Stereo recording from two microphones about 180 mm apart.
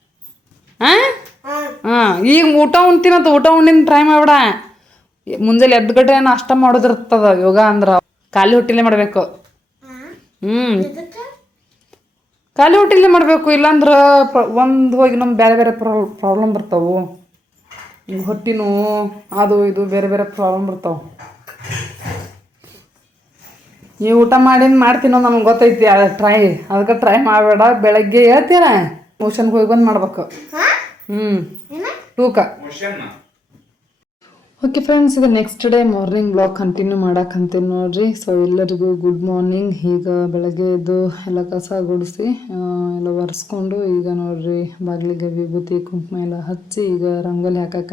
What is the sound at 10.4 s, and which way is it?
A child's voice, centre (ahead or behind).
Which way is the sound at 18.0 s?
10° right (ahead or behind).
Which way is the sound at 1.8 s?
5° left (ahead or behind).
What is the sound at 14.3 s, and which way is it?
A man's voice, 10° right (ahead or behind).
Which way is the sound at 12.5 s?
5° left (ahead or behind).